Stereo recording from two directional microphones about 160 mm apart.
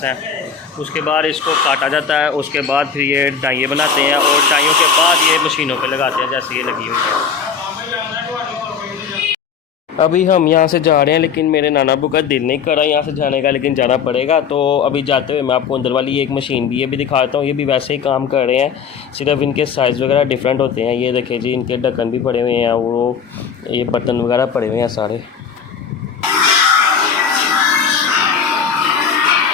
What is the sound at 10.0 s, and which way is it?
A man's voice, 50° left (ahead or behind).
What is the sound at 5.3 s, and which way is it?
Speech, centre (ahead or behind).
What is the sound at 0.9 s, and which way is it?
Speech, 10° left (ahead or behind).